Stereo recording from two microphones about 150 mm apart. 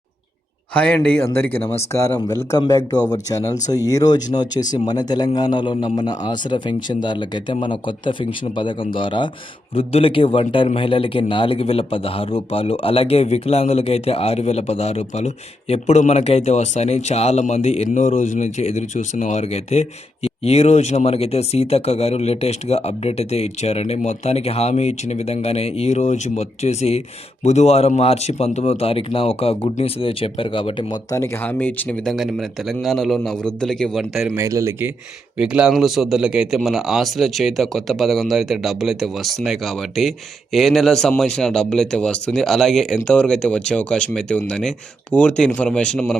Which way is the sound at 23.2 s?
45° left (ahead or behind).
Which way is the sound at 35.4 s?
5° right (ahead or behind).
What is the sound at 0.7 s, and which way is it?
Speech, 10° left (ahead or behind).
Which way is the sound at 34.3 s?
20° right (ahead or behind).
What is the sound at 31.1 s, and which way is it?
A man's voice, 15° left (ahead or behind).